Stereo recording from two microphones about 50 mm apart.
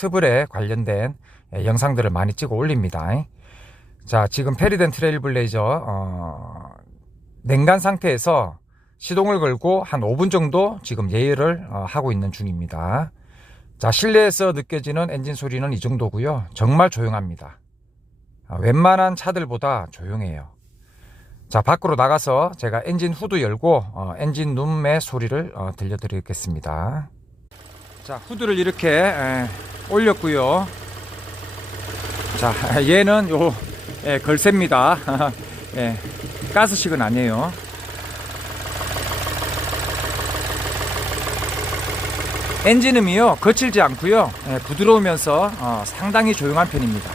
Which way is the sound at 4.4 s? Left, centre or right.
Left.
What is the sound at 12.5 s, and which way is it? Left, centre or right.
A man's voice, left.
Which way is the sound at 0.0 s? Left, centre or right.
Left.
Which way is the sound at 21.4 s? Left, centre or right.
Left.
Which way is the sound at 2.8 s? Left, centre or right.
Left.